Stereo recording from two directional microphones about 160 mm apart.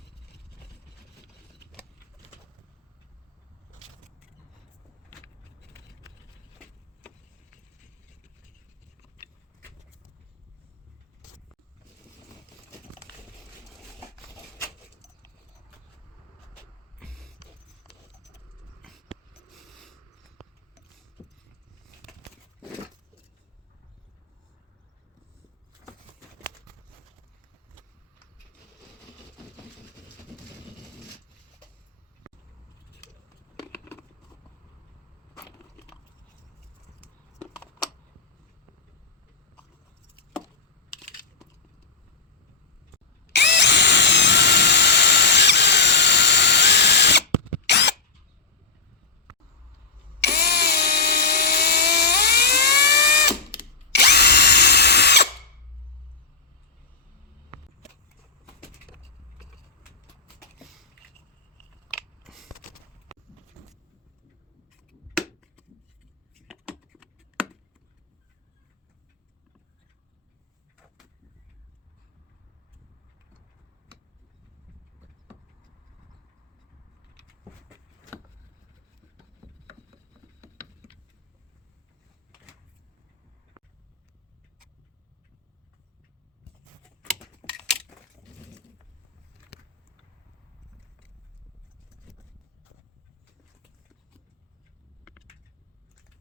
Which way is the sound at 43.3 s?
90° left.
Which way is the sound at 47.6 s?
90° left.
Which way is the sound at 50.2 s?
85° left.